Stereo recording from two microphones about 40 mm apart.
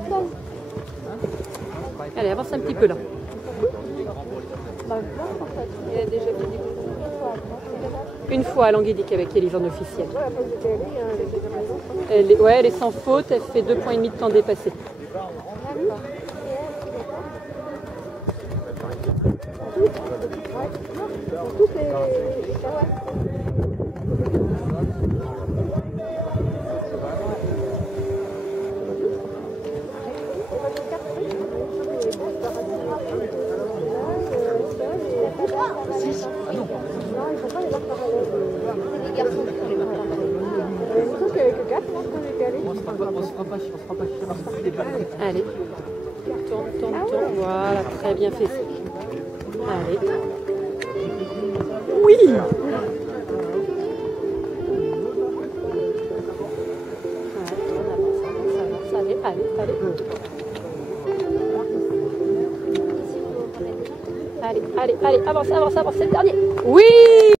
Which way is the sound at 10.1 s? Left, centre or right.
Left.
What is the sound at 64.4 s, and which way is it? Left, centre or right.
Speech, centre.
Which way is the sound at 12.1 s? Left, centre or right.
Centre.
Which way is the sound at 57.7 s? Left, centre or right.
Centre.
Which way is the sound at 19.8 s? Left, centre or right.
Centre.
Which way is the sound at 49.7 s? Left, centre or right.
Centre.